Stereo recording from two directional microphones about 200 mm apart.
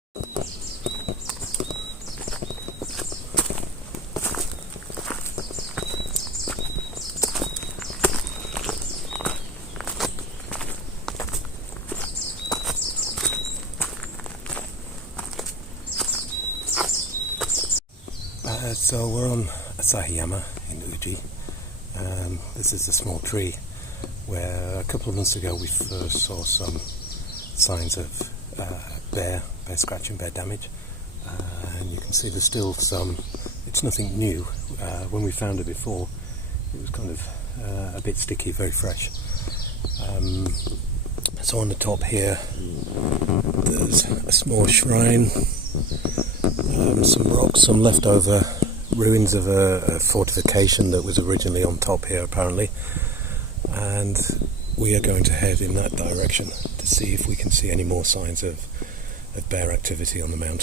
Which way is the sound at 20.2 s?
15° left (ahead or behind).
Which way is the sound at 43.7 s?
45° right (ahead or behind).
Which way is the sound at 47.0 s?
30° right (ahead or behind).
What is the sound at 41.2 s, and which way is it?
Speech, centre (ahead or behind).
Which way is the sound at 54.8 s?
40° right (ahead or behind).